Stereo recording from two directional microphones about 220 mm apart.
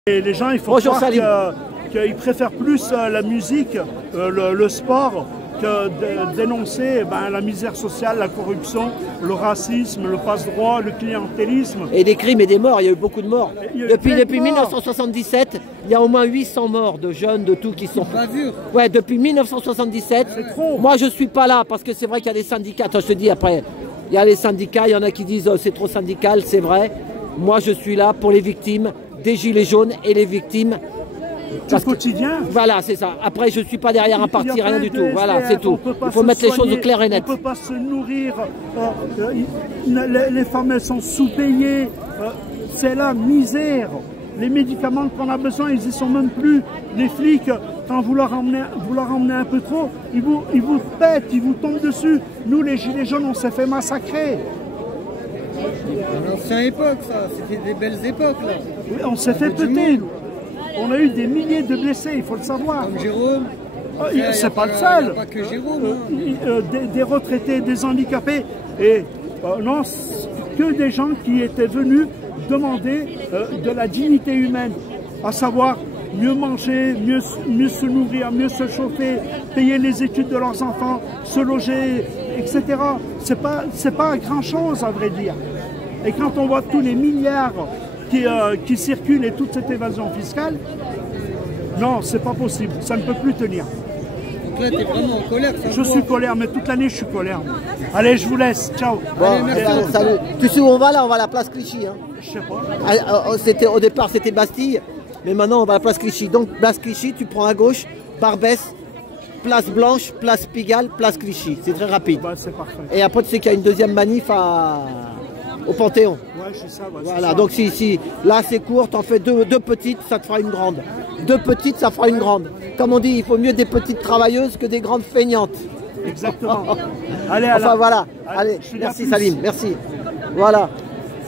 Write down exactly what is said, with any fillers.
Et les gens, il faut Bonjour, croire qu'ils préfèrent plus euh, la musique, euh, le, le sport, que de dénoncer ben, la misère sociale, la corruption, le racisme, le passe-droit, le clientélisme. Et des crimes et des morts, il y a eu beaucoup de morts. Depuis, depuis mille neuf cent soixante-dix-sept, il y a au moins huit cents morts de jeunes, de tout qui sont... Ouais, depuis mille neuf cent soixante-dix-sept. C'est trop. Moi, je ne suis pas là parce que c'est vrai qu'il y a des syndicats. Toi, je te dis après, il y a les syndicats, il y en a qui disent oh, c'est trop syndical, c'est vrai. Moi, je suis là pour les victimes des Gilets jaunes et les victimes du quotidien. Voilà, c'est ça. Après, je ne suis pas derrière un parti, rien du tout. Voilà, c'est tout. Il faut mettre les choses claires et nettes. On ne peut pas se nourrir. Euh, euh, les, les femmes, elles sont sous-payées. Euh, c'est la misère. Les médicaments qu'on a besoin, ils n'y sont même plus. Les flics, quand vous leur emmenez, vous leur emmenez un peu trop, ils vous, ils vous pètent, ils vous tombent dessus. Nous, les Gilets jaunes, on s'est fait massacrer. À l'ancienne époque, ça. C'était des belles époques, là. Oui, on s'est fait péter. On a eu des milliers de blessés, il faut le savoir. Comme Jérôme. Oh, c'est pas le seul. Il n'y a pas que Jérôme. Euh, euh, des, des retraités, des handicapés. Et euh, non, que des gens qui étaient venus demander euh, de la dignité humaine. À savoir mieux manger, mieux, mieux se nourrir, mieux se chauffer, payer les études de leurs enfants, se loger, et cetera. C'est pas, c'est pas grand chose, à vrai dire. Et quand on voit tous les milliards qui, euh, qui circulent et toute cette évasion fiscale, non, c'est pas possible, ça ne peut plus tenir. Donc là, tu es vraiment en colère, ça Je suis colère, mais toute l'année, je suis colère. Allez, je vous laisse, ciao. Bon, allez, merci. Et, salut. Tu sais où on va là? On va à la place Clichy. Hein. Je sais pas. Au départ, c'était Bastille, mais maintenant, on va à la place Clichy. Donc, place Clichy, tu prends à gauche, Barbès, place Blanche, place Pigalle, place Clichy. C'est très rapide. Bah, c'est parfait. Et après, tu sais qu'il y a une deuxième manif à... au Panthéon. Ouais, c'est ça. Ouais, voilà, ça. Donc si, si là c'est court, t'en fais deux, deux petites, ça te fera une grande. Deux petites, ça fera une grande. Comme on dit, il faut mieux des petites travailleuses que des grandes feignantes. Exactement. Allez, enfin la... voilà. Allez, Allez merci Salim, merci. Voilà.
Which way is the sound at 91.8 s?
Centre (ahead or behind).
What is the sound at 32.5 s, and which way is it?
A man's voice, 30° left (ahead or behind).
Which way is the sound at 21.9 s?
20° left (ahead or behind).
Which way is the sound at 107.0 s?
35° left (ahead or behind).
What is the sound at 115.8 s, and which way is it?
Speech, 35° left (ahead or behind).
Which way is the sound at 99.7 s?
15° left (ahead or behind).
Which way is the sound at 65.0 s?
50° left (ahead or behind).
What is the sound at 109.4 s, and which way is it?
A man's voice, 35° left (ahead or behind).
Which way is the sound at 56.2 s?
55° left (ahead or behind).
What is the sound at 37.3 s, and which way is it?
A man's voice, 5° left (ahead or behind).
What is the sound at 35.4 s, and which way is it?
A man's voice, 25° left (ahead or behind).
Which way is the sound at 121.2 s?
25° left (ahead or behind).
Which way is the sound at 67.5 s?
Centre (ahead or behind).